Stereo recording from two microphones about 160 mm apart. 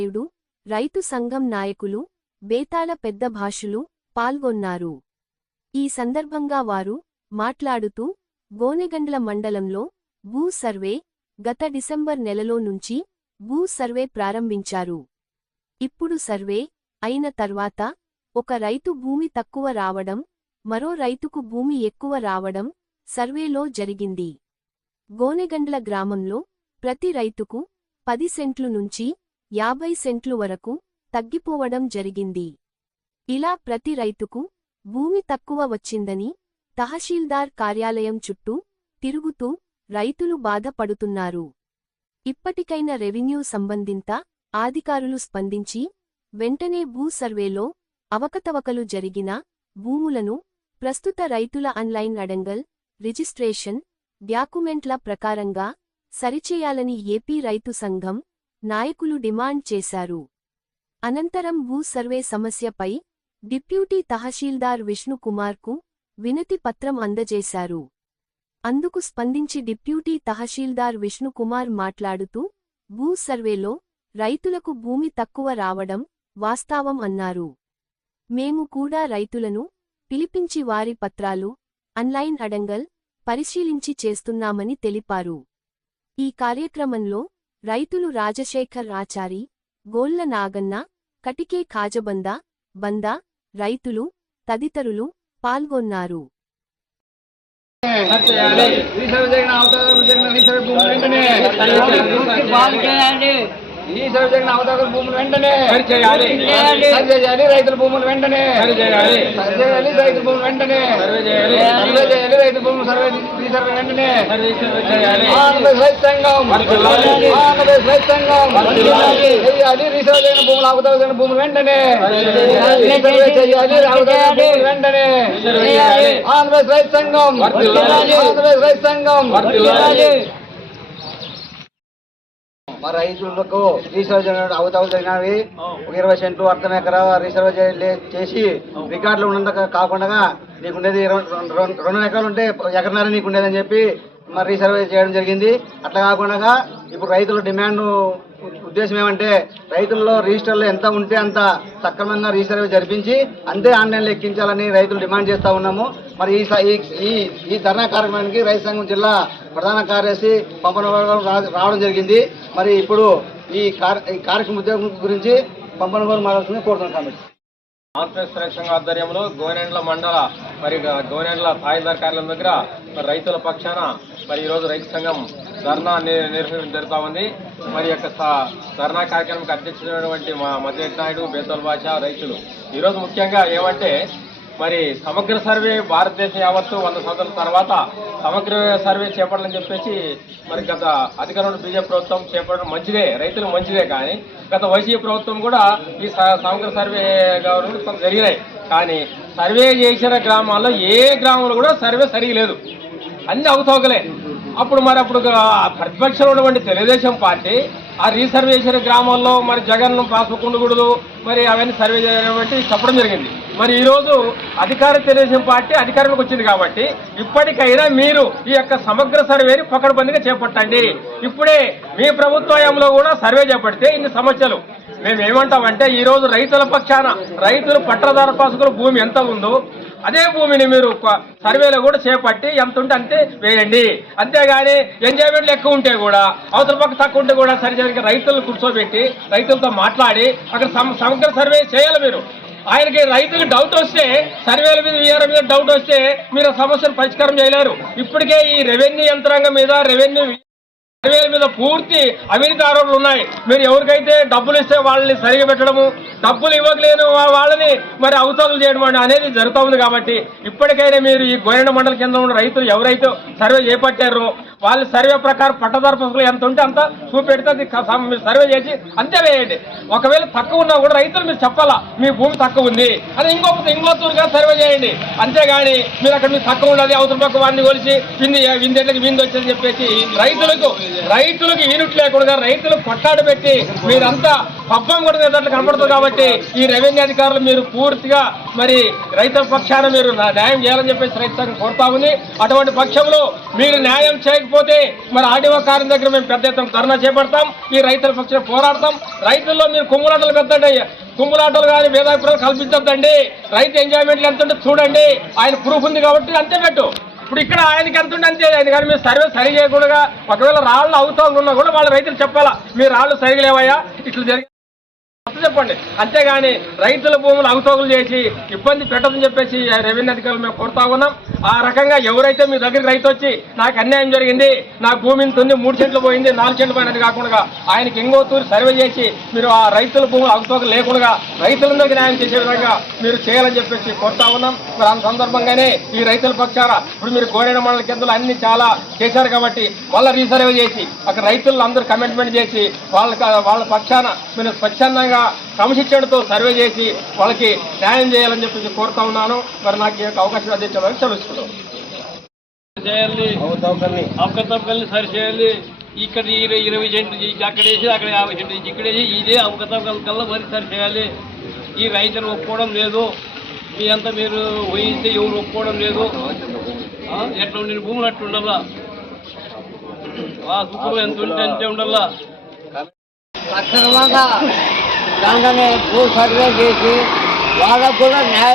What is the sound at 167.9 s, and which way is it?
A man's voice, 10° left (ahead or behind).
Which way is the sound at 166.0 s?
5° right (ahead or behind).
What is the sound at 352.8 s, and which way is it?
Speech, 5° left (ahead or behind).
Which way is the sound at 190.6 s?
10° left (ahead or behind).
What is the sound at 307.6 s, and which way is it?
A man's voice, 5° left (ahead or behind).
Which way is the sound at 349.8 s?
15° left (ahead or behind).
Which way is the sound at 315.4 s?
5° left (ahead or behind).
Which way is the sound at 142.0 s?
Centre (ahead or behind).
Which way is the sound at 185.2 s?
10° left (ahead or behind).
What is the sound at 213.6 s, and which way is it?
A man's voice, 15° left (ahead or behind).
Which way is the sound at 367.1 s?
5° left (ahead or behind).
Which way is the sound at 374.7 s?
50° left (ahead or behind).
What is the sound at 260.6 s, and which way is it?
A man's voice, 10° left (ahead or behind).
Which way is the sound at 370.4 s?
5° left (ahead or behind).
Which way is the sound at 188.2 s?
10° left (ahead or behind).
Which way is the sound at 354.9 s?
5° left (ahead or behind).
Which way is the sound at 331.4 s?
10° left (ahead or behind).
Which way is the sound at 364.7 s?
5° left (ahead or behind).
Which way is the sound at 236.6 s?
5° left (ahead or behind).